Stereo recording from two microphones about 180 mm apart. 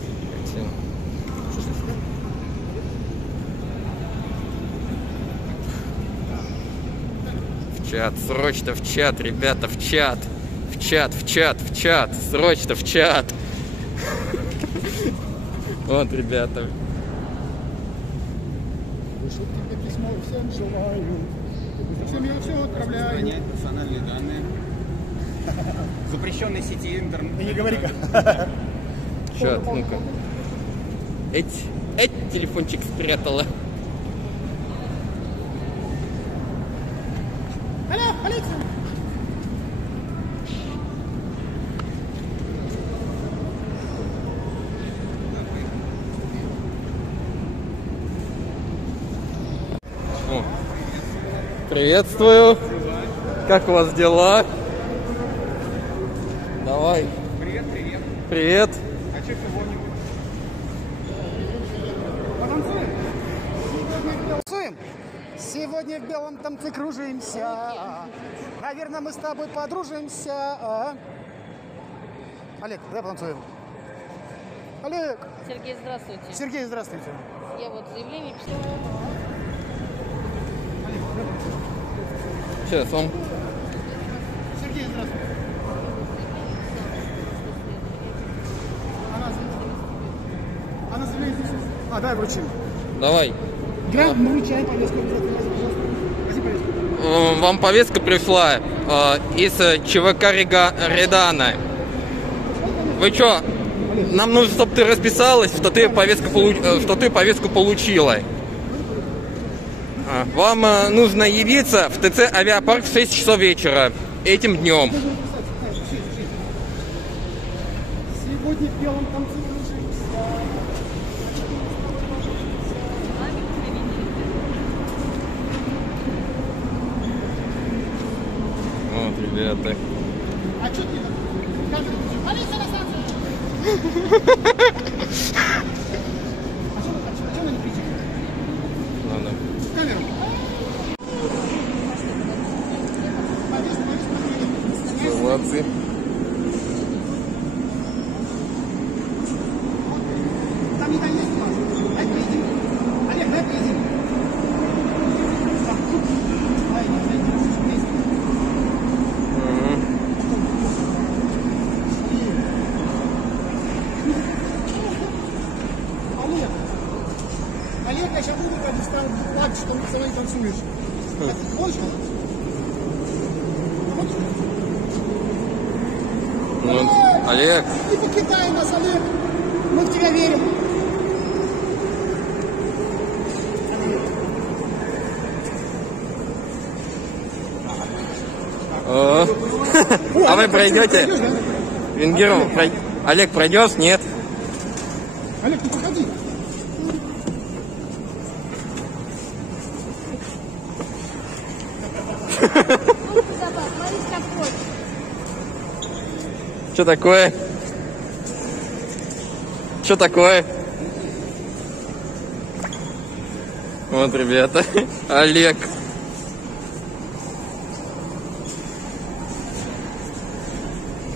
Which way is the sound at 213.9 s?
5° right (ahead or behind).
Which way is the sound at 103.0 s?
5° right (ahead or behind).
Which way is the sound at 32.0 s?
40° left (ahead or behind).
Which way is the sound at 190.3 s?
10° right (ahead or behind).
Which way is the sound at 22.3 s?
90° left.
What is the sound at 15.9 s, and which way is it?
Speech, 35° left (ahead or behind).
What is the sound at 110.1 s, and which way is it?
Speech, 10° right (ahead or behind).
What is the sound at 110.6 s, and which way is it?
Speech, 15° right (ahead or behind).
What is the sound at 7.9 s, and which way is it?
Speech, 5° left (ahead or behind).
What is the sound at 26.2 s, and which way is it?
Speech, 55° right (ahead or behind).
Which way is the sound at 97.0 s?
5° right (ahead or behind).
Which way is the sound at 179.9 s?
55° right (ahead or behind).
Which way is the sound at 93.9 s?
55° right (ahead or behind).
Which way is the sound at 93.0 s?
40° left (ahead or behind).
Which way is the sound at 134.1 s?
5° left (ahead or behind).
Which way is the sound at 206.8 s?
10° right (ahead or behind).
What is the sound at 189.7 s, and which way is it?
Hubbub, 10° right (ahead or behind).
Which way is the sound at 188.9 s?
20° right (ahead or behind).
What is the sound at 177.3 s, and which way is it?
Speech, 20° right (ahead or behind).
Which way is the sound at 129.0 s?
10° right (ahead or behind).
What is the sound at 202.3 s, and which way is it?
Vehicle, 15° right (ahead or behind).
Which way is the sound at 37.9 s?
45° left (ahead or behind).